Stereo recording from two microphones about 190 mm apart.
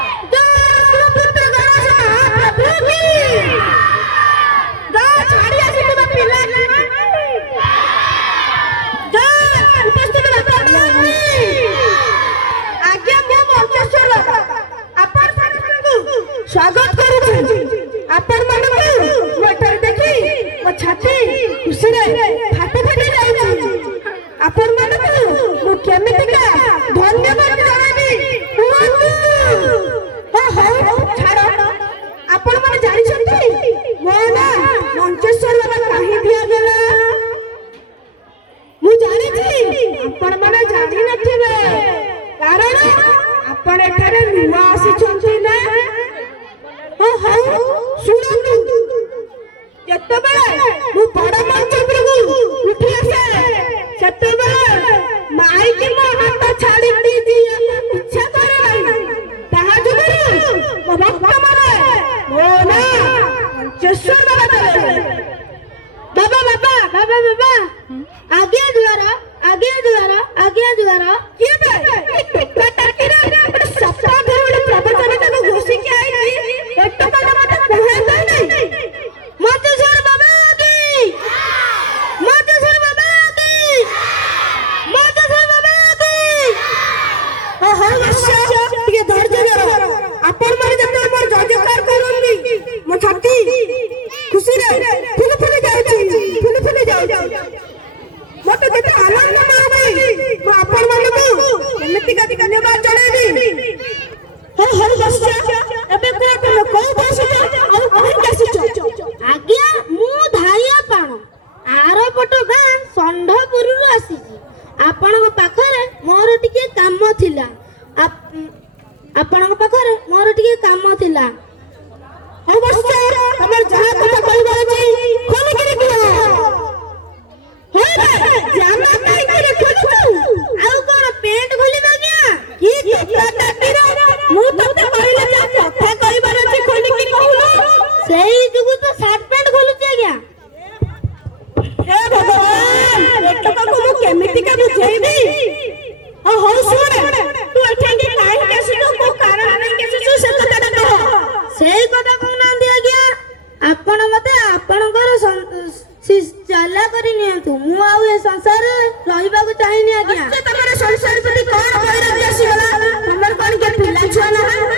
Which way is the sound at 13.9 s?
60° left (ahead or behind).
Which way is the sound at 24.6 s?
55° left (ahead or behind).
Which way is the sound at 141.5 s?
35° left (ahead or behind).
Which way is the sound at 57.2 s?
55° left (ahead or behind).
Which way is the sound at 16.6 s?
60° left (ahead or behind).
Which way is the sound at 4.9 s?
90° left.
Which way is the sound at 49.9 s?
60° left (ahead or behind).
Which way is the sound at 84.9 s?
40° left (ahead or behind).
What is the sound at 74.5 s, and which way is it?
Wind instrument, 55° left (ahead or behind).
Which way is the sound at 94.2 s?
45° left (ahead or behind).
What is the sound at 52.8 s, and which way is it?
Music, 55° left (ahead or behind).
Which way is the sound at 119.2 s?
40° left (ahead or behind).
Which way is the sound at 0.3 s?
60° left (ahead or behind).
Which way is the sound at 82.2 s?
65° left (ahead or behind).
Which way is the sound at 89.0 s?
40° left (ahead or behind).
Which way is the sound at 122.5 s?
40° left (ahead or behind).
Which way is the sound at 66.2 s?
55° left (ahead or behind).